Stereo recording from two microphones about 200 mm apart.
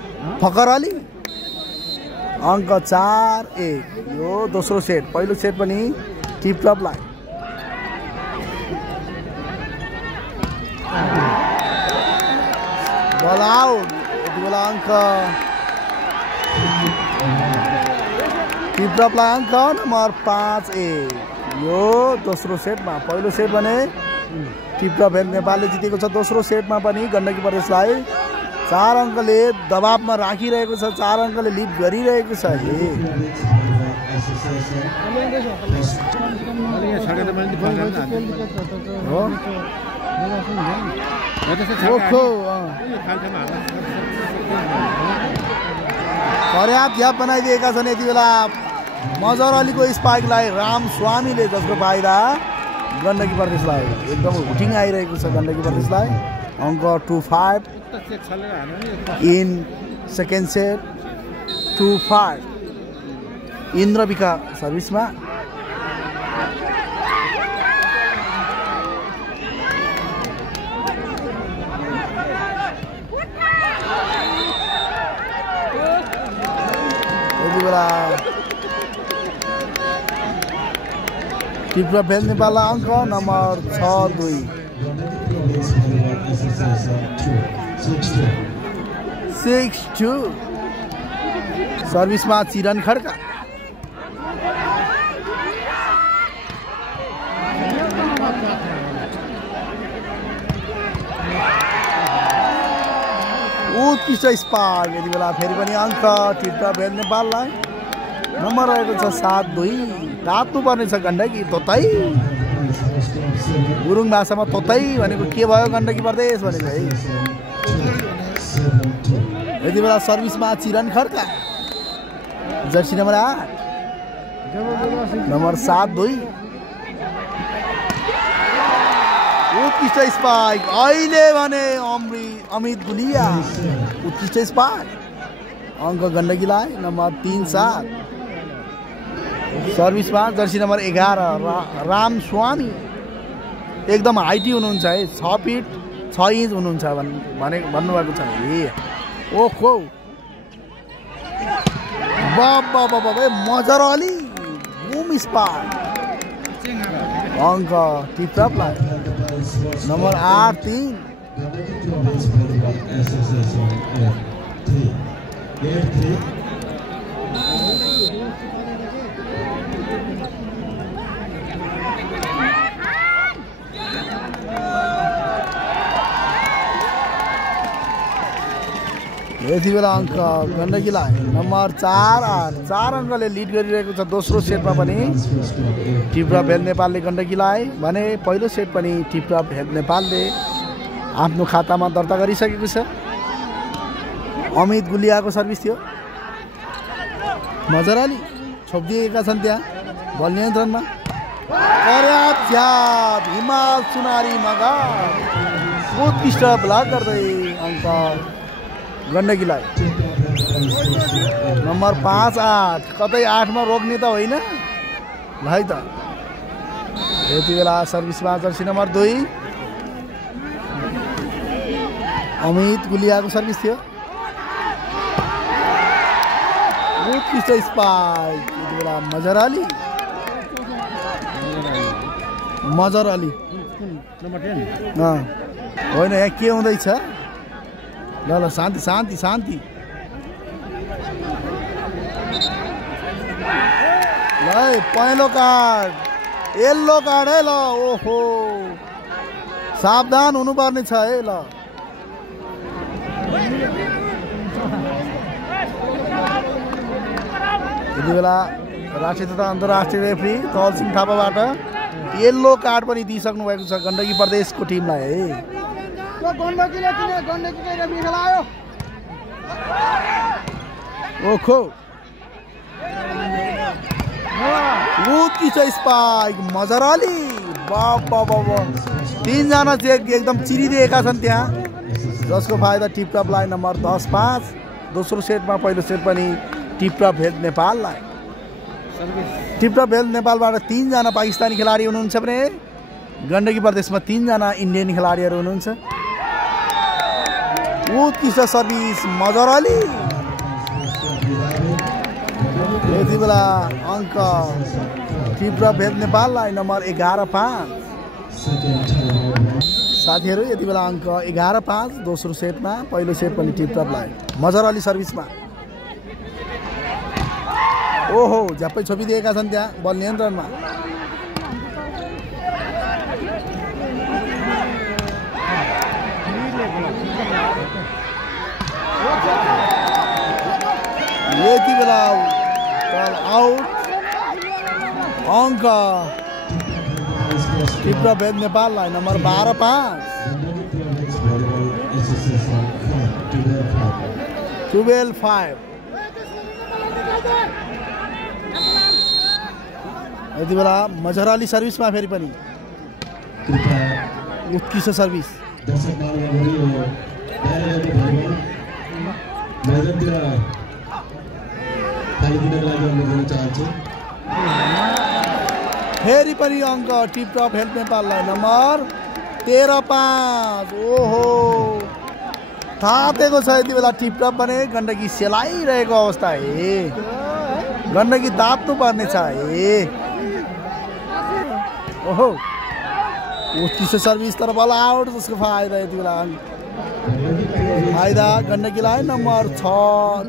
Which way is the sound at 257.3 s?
10° left (ahead or behind).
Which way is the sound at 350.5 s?
30° left (ahead or behind).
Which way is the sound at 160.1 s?
25° left (ahead or behind).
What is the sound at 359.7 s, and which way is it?
A man's voice, 55° left (ahead or behind).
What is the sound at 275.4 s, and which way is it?
Speech, 30° left (ahead or behind).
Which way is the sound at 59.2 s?
15° left (ahead or behind).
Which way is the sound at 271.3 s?
30° left (ahead or behind).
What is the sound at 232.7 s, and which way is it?
A man's voice, 30° left (ahead or behind).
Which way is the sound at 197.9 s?
30° left (ahead or behind).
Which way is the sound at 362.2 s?
50° left (ahead or behind).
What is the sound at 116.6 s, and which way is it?
Music, 60° left (ahead or behind).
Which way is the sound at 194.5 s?
15° left (ahead or behind).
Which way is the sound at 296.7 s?
65° left (ahead or behind).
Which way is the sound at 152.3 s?
25° left (ahead or behind).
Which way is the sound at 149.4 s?
30° left (ahead or behind).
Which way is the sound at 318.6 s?
25° left (ahead or behind).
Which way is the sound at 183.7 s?
10° left (ahead or behind).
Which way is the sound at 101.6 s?
65° left (ahead or behind).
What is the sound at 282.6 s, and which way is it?
Speech, 15° left (ahead or behind).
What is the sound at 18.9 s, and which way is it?
Speech, 20° left (ahead or behind).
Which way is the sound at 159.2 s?
65° left (ahead or behind).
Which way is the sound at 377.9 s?
10° left (ahead or behind).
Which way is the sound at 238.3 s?
30° left (ahead or behind).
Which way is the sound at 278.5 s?
65° left (ahead or behind).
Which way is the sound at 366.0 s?
30° left (ahead or behind).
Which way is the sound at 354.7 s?
35° left (ahead or behind).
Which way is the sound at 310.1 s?
20° left (ahead or behind).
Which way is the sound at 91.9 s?
10° left (ahead or behind).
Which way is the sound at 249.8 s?
20° left (ahead or behind).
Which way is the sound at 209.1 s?
10° left (ahead or behind).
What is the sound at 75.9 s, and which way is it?
Run, 65° left (ahead or behind).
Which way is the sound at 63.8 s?
Centre (ahead or behind).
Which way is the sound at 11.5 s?
65° left (ahead or behind).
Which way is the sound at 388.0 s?
35° left (ahead or behind).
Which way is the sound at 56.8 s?
15° left (ahead or behind).